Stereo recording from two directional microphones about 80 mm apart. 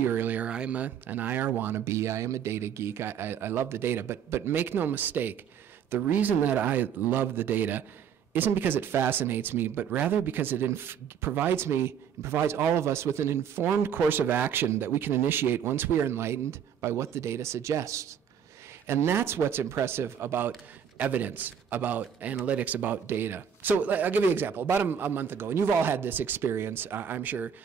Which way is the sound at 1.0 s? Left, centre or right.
Right.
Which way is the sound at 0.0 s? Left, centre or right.
Right.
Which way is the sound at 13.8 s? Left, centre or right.
Right.